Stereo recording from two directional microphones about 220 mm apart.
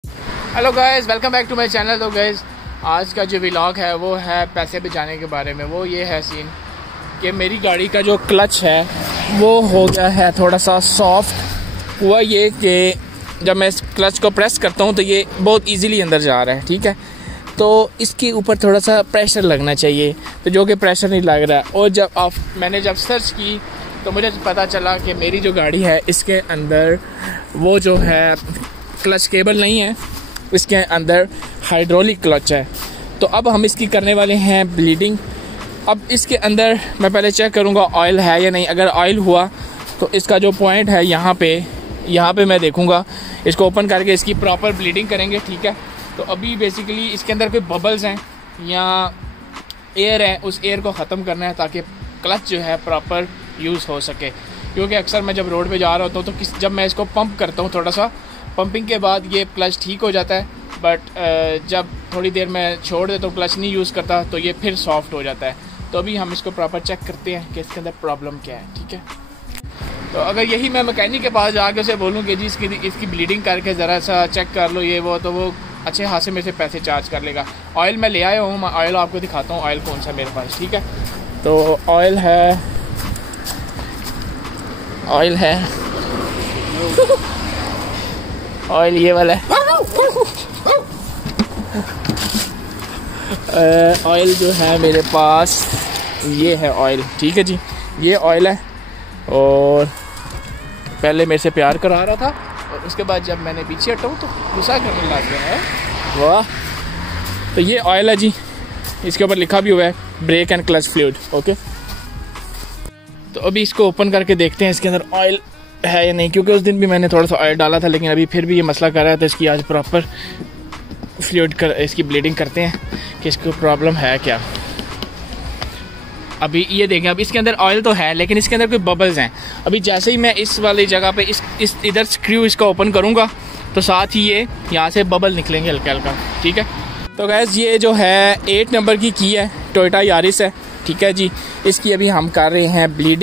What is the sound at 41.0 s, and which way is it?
Speech, 5° right (ahead or behind).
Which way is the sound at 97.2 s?
Centre (ahead or behind).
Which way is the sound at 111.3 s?
40° right (ahead or behind).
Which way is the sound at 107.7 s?
10° right (ahead or behind).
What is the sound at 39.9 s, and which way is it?
Speech, 20° right (ahead or behind).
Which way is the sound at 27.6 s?
40° right (ahead or behind).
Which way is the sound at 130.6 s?
Centre (ahead or behind).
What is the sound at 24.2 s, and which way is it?
Speech, 15° left (ahead or behind).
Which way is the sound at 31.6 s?
30° right (ahead or behind).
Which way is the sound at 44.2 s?
30° left (ahead or behind).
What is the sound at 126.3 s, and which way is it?
Speech, centre (ahead or behind).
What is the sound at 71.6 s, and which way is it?
Speech, 10° left (ahead or behind).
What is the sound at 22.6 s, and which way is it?
Speech, 15° left (ahead or behind).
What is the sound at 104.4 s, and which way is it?
Speech, 25° right (ahead or behind).